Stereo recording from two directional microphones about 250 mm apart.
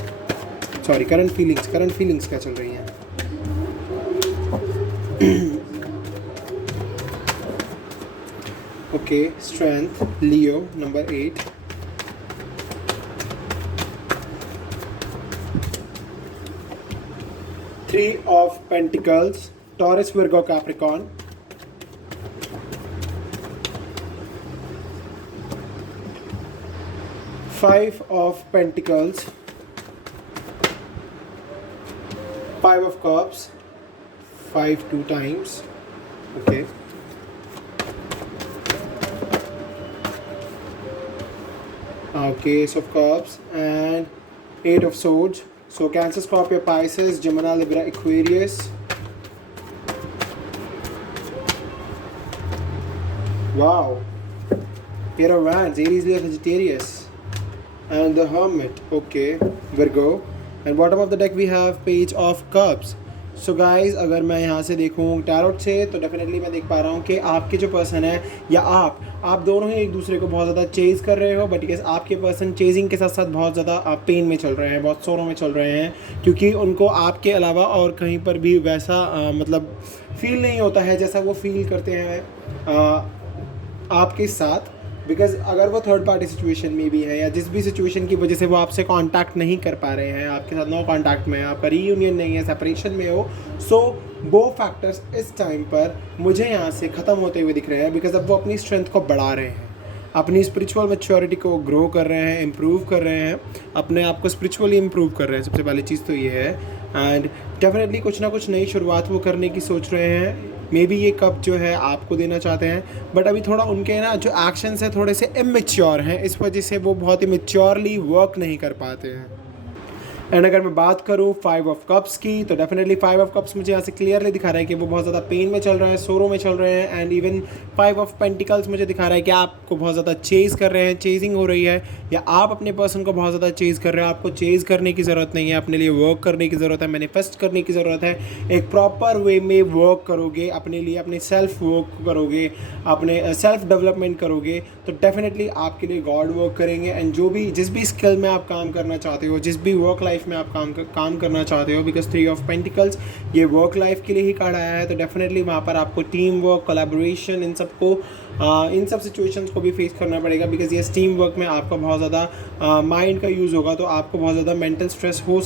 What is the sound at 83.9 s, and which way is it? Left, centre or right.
Speech, right.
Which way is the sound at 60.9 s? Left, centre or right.
Right.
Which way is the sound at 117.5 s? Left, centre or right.
Right.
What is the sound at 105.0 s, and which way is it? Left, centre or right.
A man's voice, right.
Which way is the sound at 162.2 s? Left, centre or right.
Right.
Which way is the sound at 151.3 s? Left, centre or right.
Right.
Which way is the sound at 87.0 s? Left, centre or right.
Right.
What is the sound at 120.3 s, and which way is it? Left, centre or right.
Speech, right.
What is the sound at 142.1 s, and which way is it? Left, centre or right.
A man's voice, right.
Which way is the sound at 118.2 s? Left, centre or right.
Right.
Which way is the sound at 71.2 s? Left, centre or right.
Right.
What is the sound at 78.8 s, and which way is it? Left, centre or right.
Speech, right.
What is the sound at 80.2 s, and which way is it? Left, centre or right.
Speech, right.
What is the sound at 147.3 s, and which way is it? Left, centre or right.
A man's voice, right.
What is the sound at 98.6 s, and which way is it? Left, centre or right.
A man's voice, right.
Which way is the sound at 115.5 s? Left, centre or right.
Right.